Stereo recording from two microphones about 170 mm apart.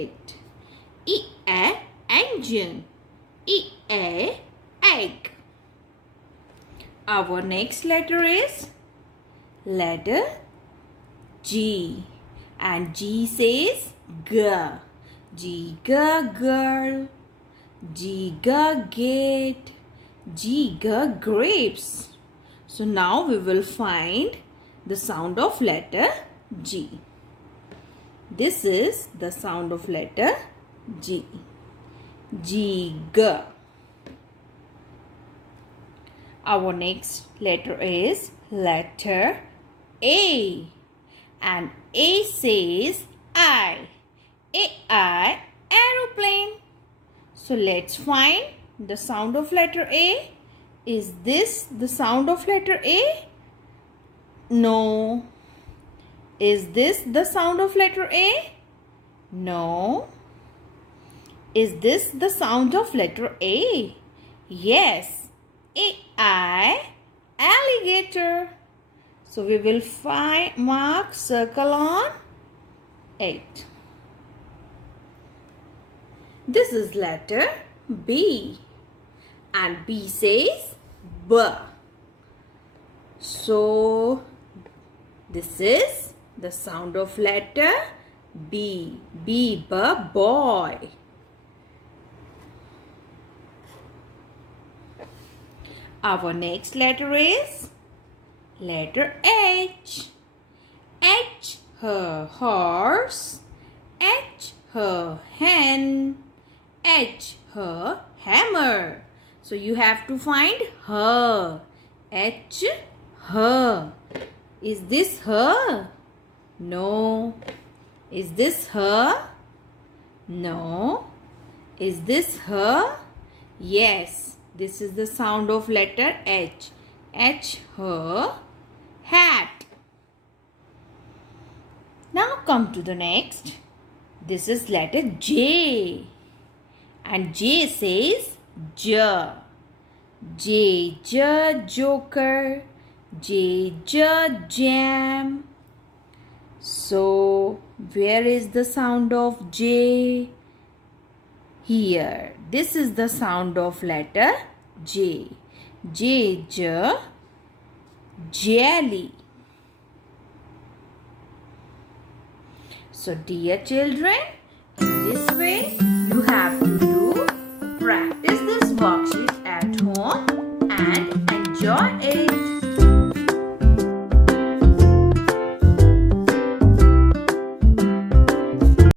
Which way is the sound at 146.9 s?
30° left (ahead or behind).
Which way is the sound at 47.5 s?
35° left (ahead or behind).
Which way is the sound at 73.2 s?
30° left (ahead or behind).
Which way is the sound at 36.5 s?
35° left (ahead or behind).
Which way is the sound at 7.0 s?
30° left (ahead or behind).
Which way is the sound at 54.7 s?
35° left (ahead or behind).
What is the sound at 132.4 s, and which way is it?
A woman's voice, 35° left (ahead or behind).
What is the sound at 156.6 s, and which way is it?
Speech, 30° left (ahead or behind).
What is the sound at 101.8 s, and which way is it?
A woman's voice, 30° left (ahead or behind).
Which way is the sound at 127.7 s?
30° left (ahead or behind).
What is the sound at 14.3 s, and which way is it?
A woman's voice, 30° left (ahead or behind).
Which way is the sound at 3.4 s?
30° left (ahead or behind).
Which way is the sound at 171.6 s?
20° left (ahead or behind).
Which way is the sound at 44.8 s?
35° left (ahead or behind).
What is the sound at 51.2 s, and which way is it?
A woman's voice, 30° left (ahead or behind).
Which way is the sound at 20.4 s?
30° left (ahead or behind).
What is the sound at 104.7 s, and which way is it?
A woman's voice, 25° left (ahead or behind).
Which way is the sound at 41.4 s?
30° left (ahead or behind).